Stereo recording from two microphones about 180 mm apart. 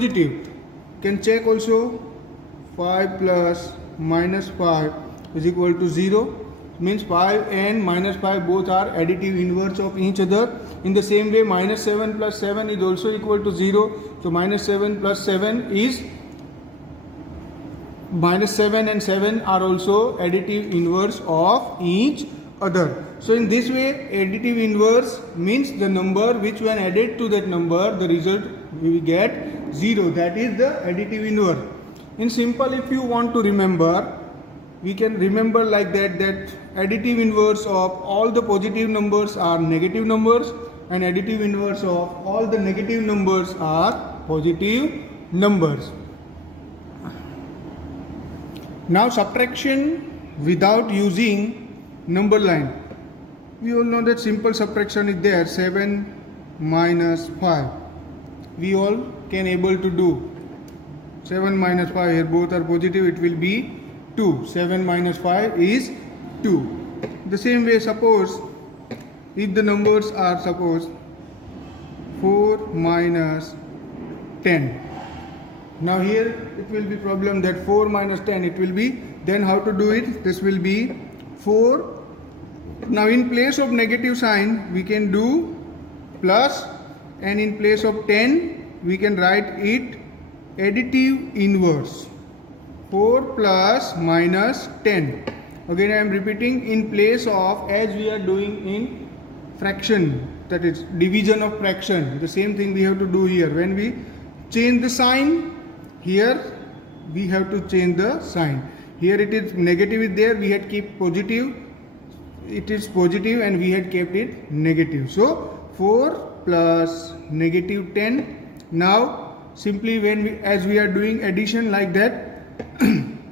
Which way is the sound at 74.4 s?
60° left (ahead or behind).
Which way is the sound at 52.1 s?
55° left (ahead or behind).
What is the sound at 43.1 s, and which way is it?
A man's voice, 35° left (ahead or behind).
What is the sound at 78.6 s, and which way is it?
A man's voice, 55° left (ahead or behind).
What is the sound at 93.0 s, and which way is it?
A woman's voice, 45° left (ahead or behind).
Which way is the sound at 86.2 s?
45° left (ahead or behind).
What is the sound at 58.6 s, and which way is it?
A man's voice, 45° left (ahead or behind).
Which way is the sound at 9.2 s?
50° left (ahead or behind).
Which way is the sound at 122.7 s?
60° left (ahead or behind).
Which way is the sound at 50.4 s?
55° left (ahead or behind).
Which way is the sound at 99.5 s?
55° left (ahead or behind).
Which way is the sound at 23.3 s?
30° left (ahead or behind).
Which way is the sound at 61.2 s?
55° left (ahead or behind).